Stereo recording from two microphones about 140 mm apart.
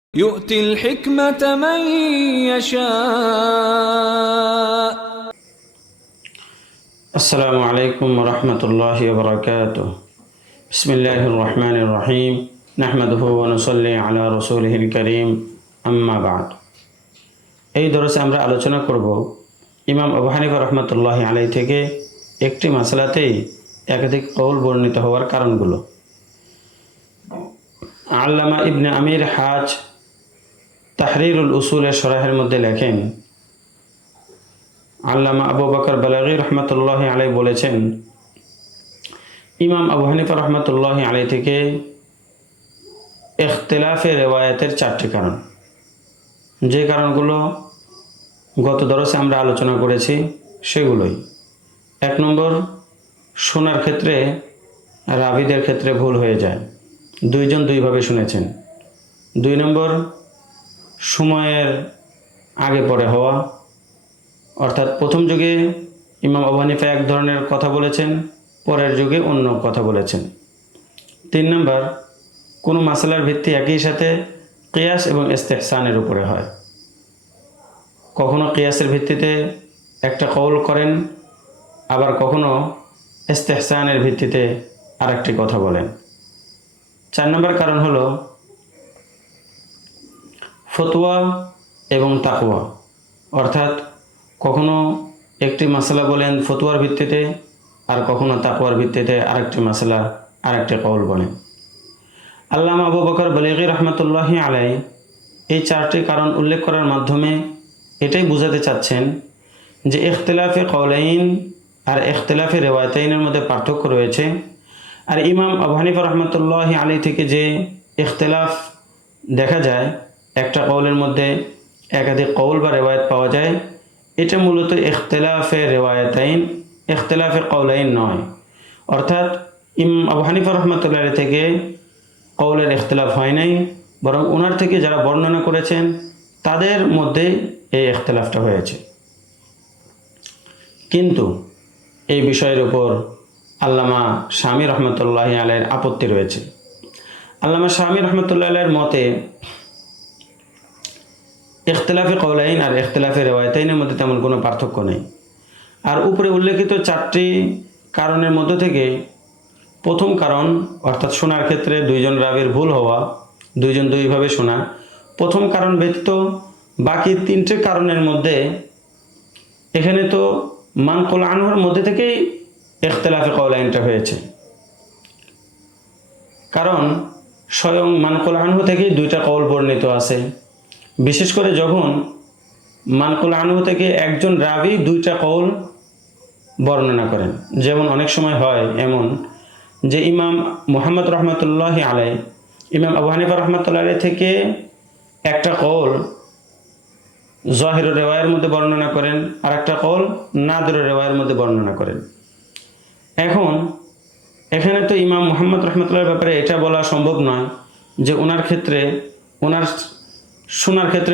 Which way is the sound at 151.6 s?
60° right (ahead or behind).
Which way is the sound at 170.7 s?
65° right (ahead or behind).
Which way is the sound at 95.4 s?
65° right (ahead or behind).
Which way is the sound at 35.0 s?
65° right (ahead or behind).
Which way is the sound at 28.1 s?
65° right (ahead or behind).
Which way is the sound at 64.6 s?
70° right (ahead or behind).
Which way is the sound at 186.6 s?
65° right (ahead or behind).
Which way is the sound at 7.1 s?
65° right (ahead or behind).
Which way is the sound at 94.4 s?
65° right (ahead or behind).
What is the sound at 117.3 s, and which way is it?
A man's voice, 60° right (ahead or behind).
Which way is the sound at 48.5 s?
60° right (ahead or behind).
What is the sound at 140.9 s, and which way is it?
A man's voice, 60° right (ahead or behind).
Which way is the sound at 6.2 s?
65° right (ahead or behind).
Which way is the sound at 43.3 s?
65° right (ahead or behind).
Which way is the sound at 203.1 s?
65° right (ahead or behind).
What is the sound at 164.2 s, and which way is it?
A man's voice, 60° right (ahead or behind).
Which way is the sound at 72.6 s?
60° right (ahead or behind).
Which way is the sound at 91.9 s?
65° right (ahead or behind).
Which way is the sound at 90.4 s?
65° right (ahead or behind).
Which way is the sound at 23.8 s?
65° right (ahead or behind).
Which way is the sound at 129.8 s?
60° right (ahead or behind).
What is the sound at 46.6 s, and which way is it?
Speech, 65° right (ahead or behind).